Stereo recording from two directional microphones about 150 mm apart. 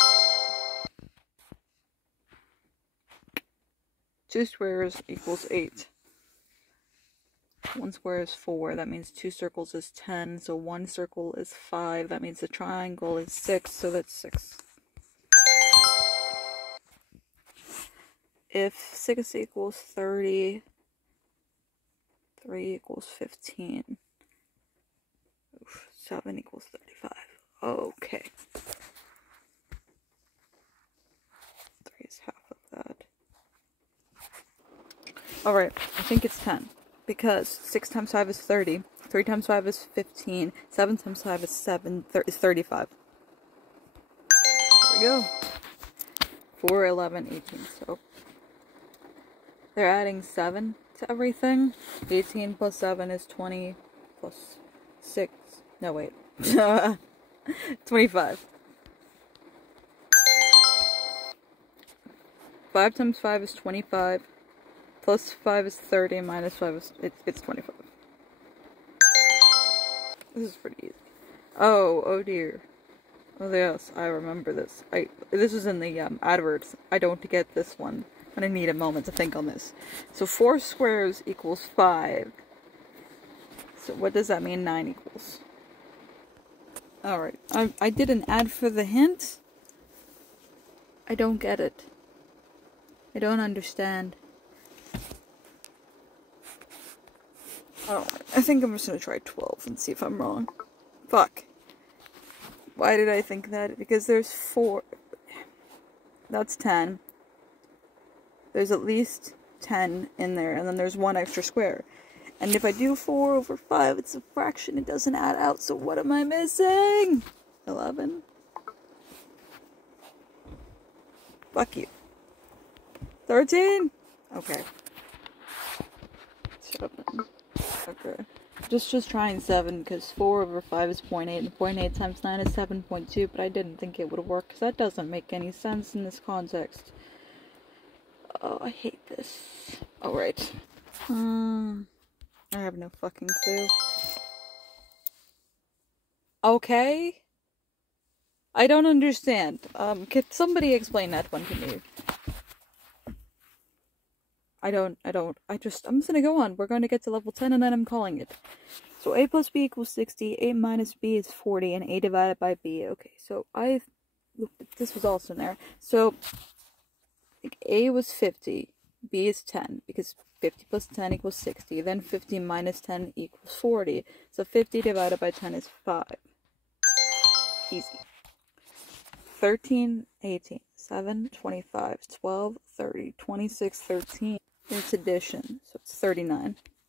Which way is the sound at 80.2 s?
45° left (ahead or behind).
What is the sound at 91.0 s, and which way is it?
Speech, 10° right (ahead or behind).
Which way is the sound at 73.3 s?
10° left (ahead or behind).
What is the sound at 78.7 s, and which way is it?
Speech, 35° left (ahead or behind).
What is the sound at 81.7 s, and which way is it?
Speech, 35° left (ahead or behind).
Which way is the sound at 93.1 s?
5° right (ahead or behind).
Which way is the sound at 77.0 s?
10° right (ahead or behind).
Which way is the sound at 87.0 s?
5° right (ahead or behind).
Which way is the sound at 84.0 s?
Centre (ahead or behind).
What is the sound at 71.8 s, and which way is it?
Speech, 30° left (ahead or behind).